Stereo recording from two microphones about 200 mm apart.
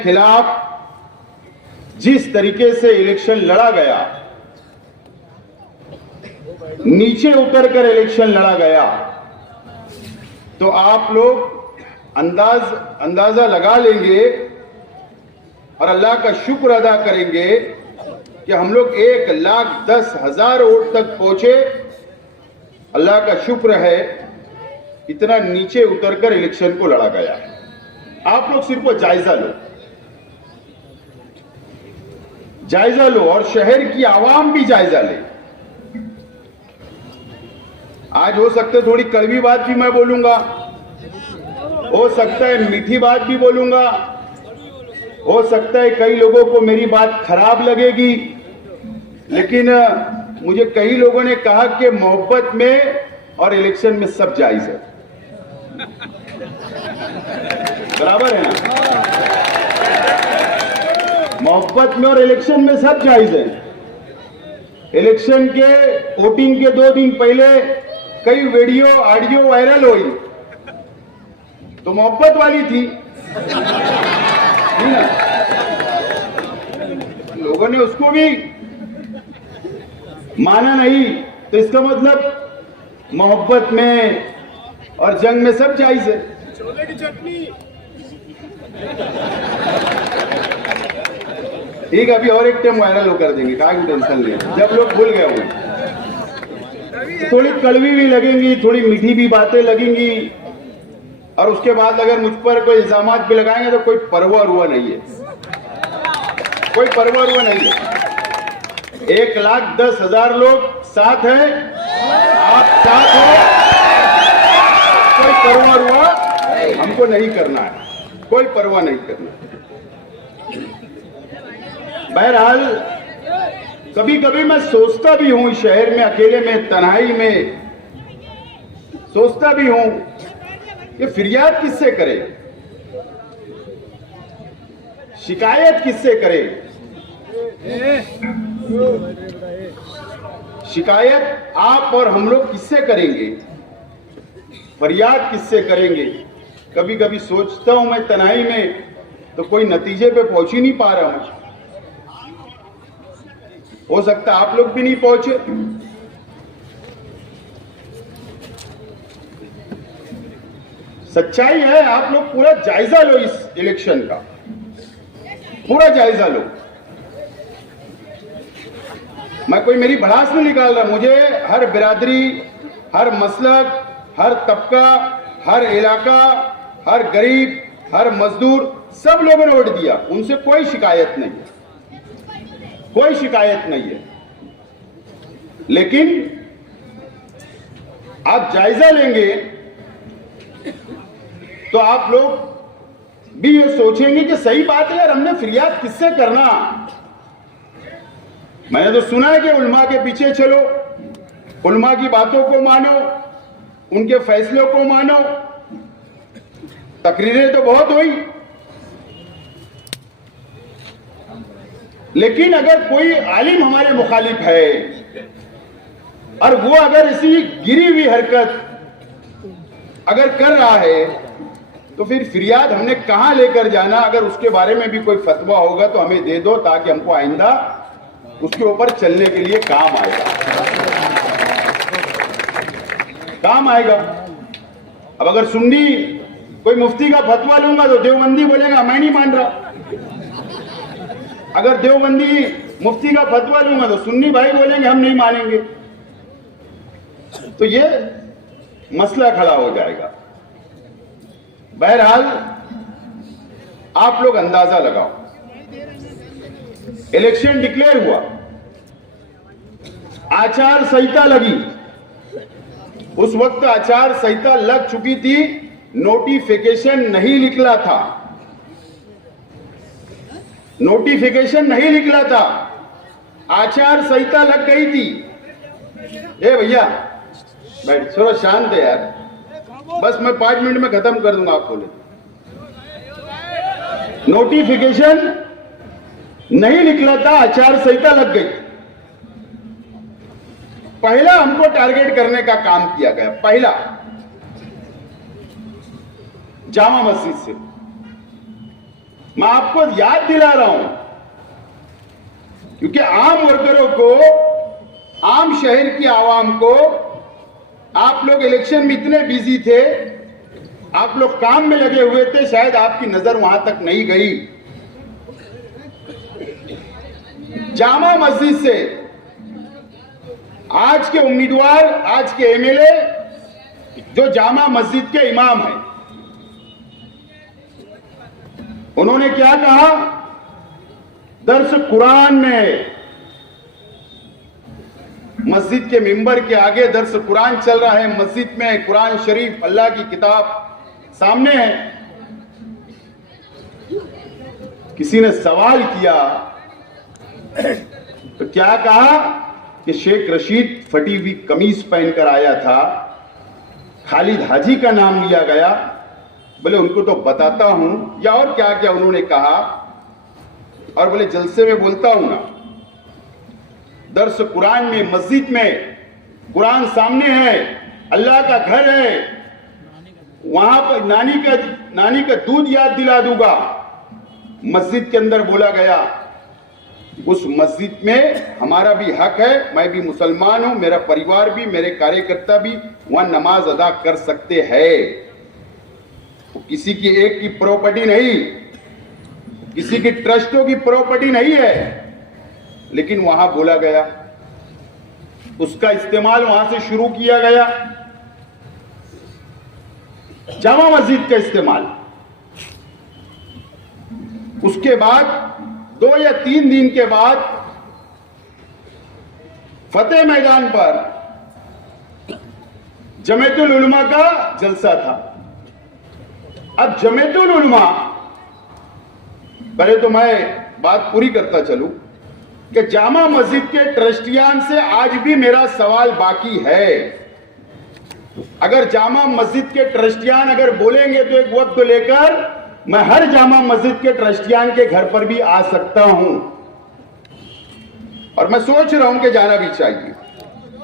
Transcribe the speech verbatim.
खिलाफ जिस तरीके से इलेक्शन लड़ा गया, नीचे उतरकर इलेक्शन लड़ा गया, तो आप लोग अंदाज अंदाजा लगा लेंगे और अल्लाह का शुक्र अदा करेंगे कि हम लोग एक लाख दस हजार वोट तक पहुंचे। अल्लाह का शुक्र है इतना नीचे उतरकर इलेक्शन को लड़ा गया। आप लोग सिर्फ वो जायजा लो, जायजा लो और शहर की आवाम भी जायजा ले। आज हो सकता है थोड़ी कड़वी बात भी मैं बोलूंगा, हो सकता है मीठी बात भी बोलूंगा, हो सकता है कई लोगों को मेरी बात खराब लगेगी, लेकिन मुझे कई लोगों ने कहा कि मोहब्बत में और इलेक्शन में सब जायज है। बराबर है ना? मोहब्बत में और इलेक्शन में सब जायज है। इलेक्शन के वोटिंग के दो दिन पहले कई वीडियो ऑडियो वायरल हुई तो मोहब्बत वाली थी ना, लोगों ने उसको भी माना नहीं, तो इसका मतलब मोहब्बत में और जंग में सब जायज है। छोले की चटनी ठीक, अभी और एक टाइम वायरल होकर देंगे, क्या टेंशन ले, जब लोग भूल गए हुए। थोड़ी कड़वी भी लगेंगी, थोड़ी मीठी भी बातें लगेंगी, और उसके बाद अगर मुझ पर कोई इल्जामात भी लगाएंगे तो कोई परवाह हुआ नहीं है, कोई परवाह हुआ नहीं है। एक लाख दस हजार लोग साथ हैं, आप साथ हो, कोई परवाह हुआ हमको नहीं करना है, कोई परवाह नहीं करना। बहरहाल कभी कभी मैं सोचता भी हूं, शहर में अकेले में तन्हाई में सोचता भी हूं कि फिरियाद किससे करे, शिकायत किससे करे। शिकायत आप और हम लोग किससे करेंगे, फरियाद किससे करेंगे। कभी कभी सोचता हूं मैं तन्हाई में, तो कोई नतीजे पे पहुंच ही नहीं पा रहा हूं। हो सकता आप लोग भी नहीं पहुंचे। सच्चाई है, आप लोग पूरा जायजा लो इस इलेक्शन का, पूरा जायजा लो। मैं कोई मेरी भड़ास नहीं निकाल रहा, मुझे हर बिरादरी, हर मसलक, हर तबका, हर इलाका, हर गरीब, हर मजदूर, सब लोगों ने वोट दिया, उनसे कोई शिकायत नहीं है, कोई शिकायत नहीं है। लेकिन आप जायजा लेंगे तो आप लोग भी ये सोचेंगे कि सही बात है यार, हमने फिरियाद किससे करना। मैंने तो सुना है कि उलमा के पीछे चलो, उलमा की बातों को मानो, उनके फैसलों को मानो। तकरीरें तो बहुत हुई, लेकिन अगर कोई आलिम हमारे मुखालिफ है और वो अगर इसी गिरी हुई हरकत अगर कर रहा है, तो फिर फिरियाद हमने कहां लेकर जाना। अगर उसके बारे में भी कोई फतवा होगा तो हमें दे दो, ताकि हमको आइंदा उसके ऊपर चलने के लिए काम आएगा, काम आएगा। अब अगर सुन्नी कोई मुफ्ती का फतवा लूंगा तो देवबंदी बोलेगा मैं नहीं मान रहा, अगर देवबंदी मुफ्ती का फतवा लूंगा तो सुन्नी भाई बोलेंगे हम नहीं मानेंगे, तो ये मसला खड़ा हो जाएगा। बहरहाल आप लोग अंदाजा लगाओ, इलेक्शन डिक्लेयर हुआ, आचार संहिता लगी, उस वक्त आचार संहिता लग चुकी थी, नोटिफिकेशन नहीं निकला था, नोटिफिकेशन नहीं निकला था, आचार संहिता लग गई थी। ए भैया बैठ, थोड़ा शांत है यार, बस मैं पांच मिनट में खत्म कर दूंगा, आप बोले। नोटिफिकेशन नहीं निकला था, आचार संहिता लग गई। पहला हमको टारगेट करने का काम किया गया, पहला जामा मस्जिद से। मैं आपको याद दिला रहा हूं क्योंकि आम वर्करों को, आम शहर की आवाम को, आप लोग इलेक्शन में इतने बिजी थे, आप लोग काम में लगे हुए थे, शायद आपकी नजर वहां तक नहीं गई। जामा मस्जिद से आज के उम्मीदवार, आज के एमएलए जो जामा मस्जिद के इमाम हैं, उन्होंने क्या कहा, दर्स कुरान में मस्जिद के मिंबर के आगे दर्स कुरान चल रहा है, मस्जिद में कुरान शरीफ अल्लाह की किताब सामने है। किसी ने सवाल किया तो क्या कहा कि शेख रशीद फटी हुई कमीज पहनकर आया था, खालिद हाजी का नाम लिया गया। बोले उनको तो बताता हूं, या और क्या क्या उन्होंने कहा, और बोले जलसे में बोलता हूं ना, दर्स कुरान में मस्जिद में कुरान सामने है, अल्लाह का घर है, वहां पर नानी का नानी का दूध याद दिला दूंगा। मस्जिद के अंदर बोला गया, उस मस्जिद में हमारा भी हक है, मैं भी मुसलमान हूं, मेरा परिवार भी, मेरे कार्यकर्ता भी वहां नमाज अदा कर सकते हैं। किसी की एक की प्रॉपर्टी नहीं, किसी की ट्रस्टों की प्रॉपर्टी नहीं है, लेकिन वहां बोला गया, उसका इस्तेमाल वहां से शुरू किया गया, जामा मस्जिद का इस्तेमाल। उसके बाद दो या तीन दिन के बाद फतेह मैदान पर जमीयतुल उलमा का जलसा था। अब जमीयतुल उलमा, पहले तो मैं बात पूरी करता चलूं कि जामा मस्जिद के ट्रस्टियान से आज भी मेरा सवाल बाकी है। अगर जामा मस्जिद के ट्रस्टियान अगर बोलेंगे तो एक वक्त लेकर मैं हर जामा मस्जिद के ट्रस्टियान के घर पर भी आ सकता हूं, और मैं सोच रहा हूं कि जाना भी चाहिए।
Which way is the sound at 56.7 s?
40° right (ahead or behind).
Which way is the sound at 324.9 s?
55° left (ahead or behind).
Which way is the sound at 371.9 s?
60° left (ahead or behind).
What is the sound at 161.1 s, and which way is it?
A man's voice, 55° left (ahead or behind).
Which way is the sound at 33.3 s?
55° left (ahead or behind).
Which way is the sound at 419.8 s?
60° left (ahead or behind).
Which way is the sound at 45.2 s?
55° left (ahead or behind).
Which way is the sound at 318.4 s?
55° left (ahead or behind).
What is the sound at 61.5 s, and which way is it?
A man's voice, 50° left (ahead or behind).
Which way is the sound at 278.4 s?
60° left (ahead or behind).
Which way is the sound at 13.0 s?
55° left (ahead or behind).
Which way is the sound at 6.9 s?
60° left (ahead or behind).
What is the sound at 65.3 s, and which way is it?
A man's voice, 55° left (ahead or behind).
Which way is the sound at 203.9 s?
55° left (ahead or behind).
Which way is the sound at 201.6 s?
60° left (ahead or behind).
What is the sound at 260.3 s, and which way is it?
A man's voice, 60° left (ahead or behind).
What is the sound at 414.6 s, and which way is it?
A man's voice, 60° left (ahead or behind).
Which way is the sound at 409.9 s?
60° left (ahead or behind).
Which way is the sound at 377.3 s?
60° left (ahead or behind).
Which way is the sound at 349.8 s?
60° left (ahead or behind).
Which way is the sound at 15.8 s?
55° left (ahead or behind).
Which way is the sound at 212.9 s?
55° left (ahead or behind).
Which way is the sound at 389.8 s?
60° left (ahead or behind).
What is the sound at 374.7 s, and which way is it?
A man's voice, 60° left (ahead or behind).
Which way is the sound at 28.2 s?
55° left (ahead or behind).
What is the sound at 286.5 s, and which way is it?
A man's voice, 55° left (ahead or behind).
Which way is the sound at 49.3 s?
55° left (ahead or behind).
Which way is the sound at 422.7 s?
60° left (ahead or behind).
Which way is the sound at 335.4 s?
55° left (ahead or behind).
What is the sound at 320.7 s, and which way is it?
A woman's voice, 55° left (ahead or behind).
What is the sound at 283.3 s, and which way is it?
Vehicle, 10° left (ahead or behind).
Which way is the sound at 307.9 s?
55° left (ahead or behind).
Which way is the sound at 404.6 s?
55° left (ahead or behind).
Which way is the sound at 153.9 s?
60° left (ahead or behind).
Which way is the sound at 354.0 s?
60° left (ahead or behind).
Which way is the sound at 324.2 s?
55° left (ahead or behind).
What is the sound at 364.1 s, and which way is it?
Speech, 55° left (ahead or behind).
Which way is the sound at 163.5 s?
55° left (ahead or behind).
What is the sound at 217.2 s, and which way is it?
A man's voice, 55° left (ahead or behind).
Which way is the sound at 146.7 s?
55° left (ahead or behind).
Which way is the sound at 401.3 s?
60° left (ahead or behind).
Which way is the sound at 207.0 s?
60° left (ahead or behind).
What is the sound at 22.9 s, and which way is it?
A man's voice, 55° left (ahead or behind).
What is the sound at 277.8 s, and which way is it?
A man's voice, 55° left (ahead or behind).